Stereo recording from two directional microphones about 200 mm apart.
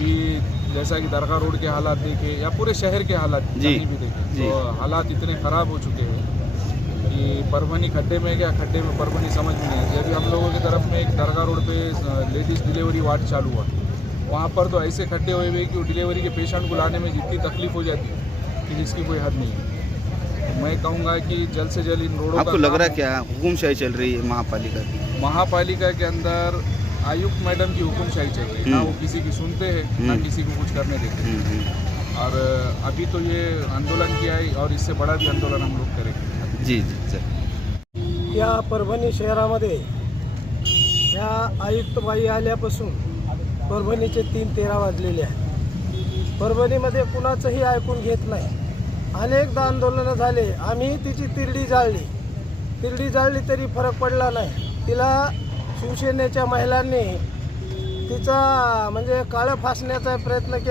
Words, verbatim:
कि जैसा कि दरगाह रोड के हालात देखे या पूरे शहर के हालात कहीं भी देखे तो हालात इतने ख़राब हो चुके हैं कि परभनी खड्डे में क्या खड्डे में परभनी समझ में नहीं आती। अभी हम लोगों की तरफ में एक दरगाह रोड पे लेडीज़ डिलीवरी वार्ड चालू हुआ, वहाँ पर तो ऐसे खड्डे हुए हुए कि वो डिलीवरी के पेशेंट को लाने में जितनी तकलीफ हो जाती है कि जिसकी कोई हद नहीं है। तो मैं कहूँगा कि जल्द से जल्द इन रोडों आपको लग रहा है क्या हुकुमशाही चल रही है महापालिका महापालिका के अंदर? आयुक्त मैडम की हुकुमशाही चल रही है, ना वो किसी की सुनते हैं ना किसी को कुछ करने देते हैं। और अभी तो ये आंदोलन किया है और इससे बड़ा भी आंदोलन हम लोग करेंगे। जी जी सर। या परभणी शहरामध्ये या आयुक्तबाई आल्यापासून परभणीचे तीन तेरा वाजलेले आहेत। परभणीमध्ये कुणाचंही ऐकून घेत नाही। अनेकदा आंदोलनं झाले, आम्ही तिची तिरडी जाळली तिरडी जाळली तरी फरक पडला नाही। तिला शिवसेनेच्या महिलांनी तिचा म्हणजे काळं फासण्याचा प्रयत्न केला।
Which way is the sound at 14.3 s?
25° left (ahead or behind).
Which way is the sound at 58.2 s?
25° left (ahead or behind).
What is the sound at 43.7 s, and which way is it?
Speech, 25° left (ahead or behind).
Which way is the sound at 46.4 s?
20° left (ahead or behind).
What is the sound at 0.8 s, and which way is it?
Speech, 25° left (ahead or behind).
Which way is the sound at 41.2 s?
25° left (ahead or behind).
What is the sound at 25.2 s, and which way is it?
Speech, 25° left (ahead or behind).